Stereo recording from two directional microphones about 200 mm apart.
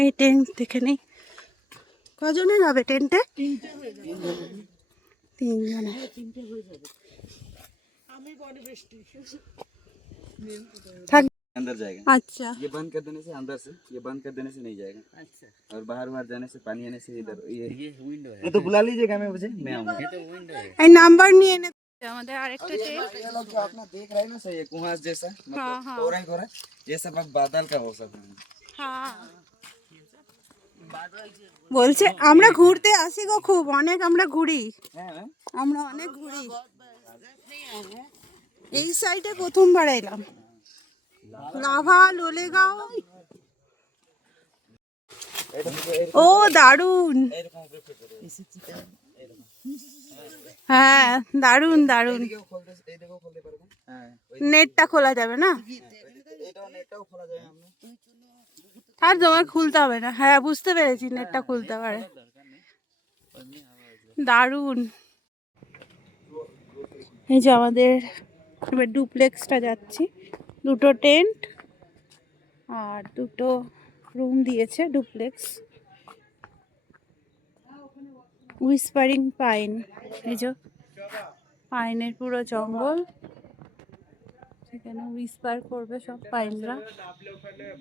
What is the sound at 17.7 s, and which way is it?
Speech, 55° right (ahead or behind).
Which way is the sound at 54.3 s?
15° left (ahead or behind).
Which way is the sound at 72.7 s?
45° left (ahead or behind).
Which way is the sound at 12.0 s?
25° left (ahead or behind).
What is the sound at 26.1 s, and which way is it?
Speech, 45° left (ahead or behind).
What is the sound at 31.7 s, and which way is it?
Speech, 15° left (ahead or behind).